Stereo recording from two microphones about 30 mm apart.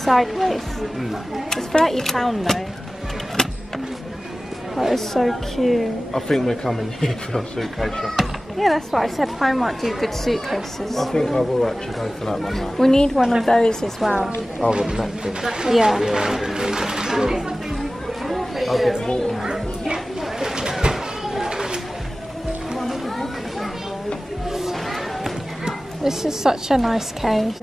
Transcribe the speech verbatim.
Sideways. Mm. It's thirty pounds though. That is so cute. I think we're coming here for our suitcase shopping. Yeah, that's what I said. Primark do good suitcases. I think I will actually go for that one now. We need one of those as well. Oh, what, the napkin? Yeah. Yeah, I didn't need it. I'll get the watermelon. This is such a nice case.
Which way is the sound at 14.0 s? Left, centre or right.
Centre.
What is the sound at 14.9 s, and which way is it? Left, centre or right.
Speech, centre.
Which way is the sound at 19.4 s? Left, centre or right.
Right.